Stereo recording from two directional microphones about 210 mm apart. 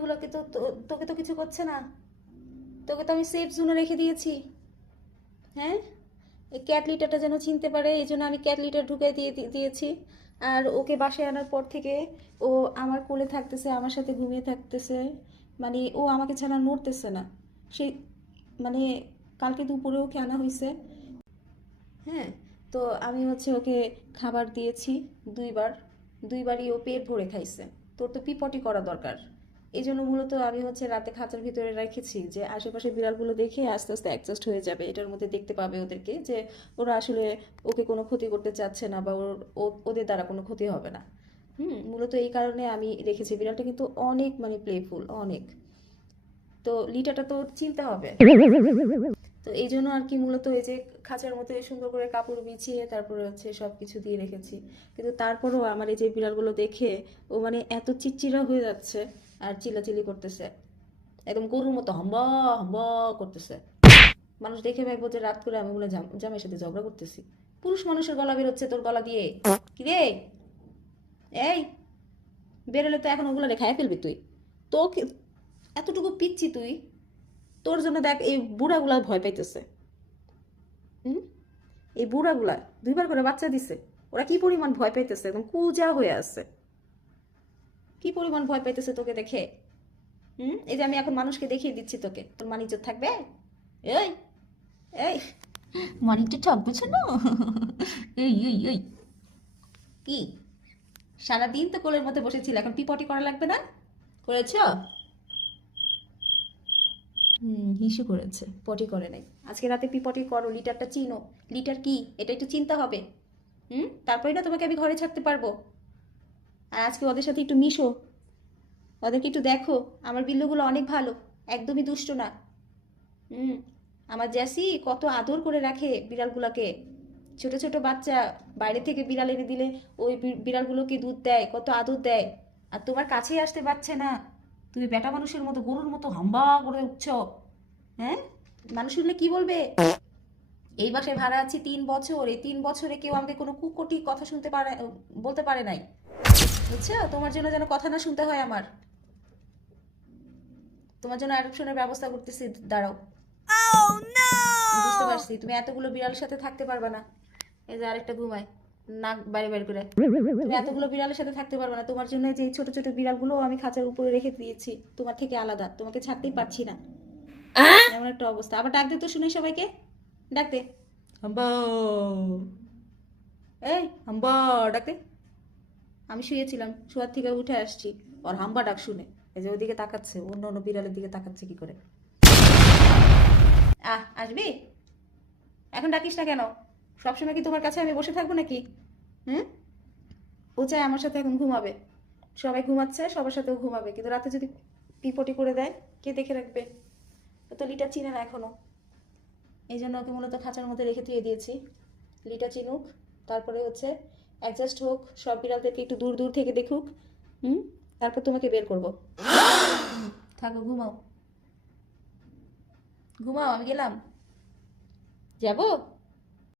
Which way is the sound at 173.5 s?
15° left (ahead or behind).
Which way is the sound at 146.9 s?
15° left (ahead or behind).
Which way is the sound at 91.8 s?
20° left (ahead or behind).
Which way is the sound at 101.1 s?
25° left (ahead or behind).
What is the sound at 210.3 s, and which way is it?
A woman's voice, 15° left (ahead or behind).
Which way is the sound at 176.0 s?
15° left (ahead or behind).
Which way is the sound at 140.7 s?
15° left (ahead or behind).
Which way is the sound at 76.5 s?
15° left (ahead or behind).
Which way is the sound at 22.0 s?
15° left (ahead or behind).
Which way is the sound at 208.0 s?
20° left (ahead or behind).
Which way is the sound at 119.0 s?
20° left (ahead or behind).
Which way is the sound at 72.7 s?
20° left (ahead or behind).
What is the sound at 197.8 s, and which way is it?
A woman's voice, 5° left (ahead or behind).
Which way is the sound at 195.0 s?
Centre (ahead or behind).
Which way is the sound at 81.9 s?
15° left (ahead or behind).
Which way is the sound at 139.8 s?
Centre (ahead or behind).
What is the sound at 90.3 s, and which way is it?
A woman's voice, 20° left (ahead or behind).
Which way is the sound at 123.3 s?
20° left (ahead or behind).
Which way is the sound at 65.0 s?
20° left (ahead or behind).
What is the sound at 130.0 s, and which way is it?
A woman's voice, 25° left (ahead or behind).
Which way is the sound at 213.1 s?
20° left (ahead or behind).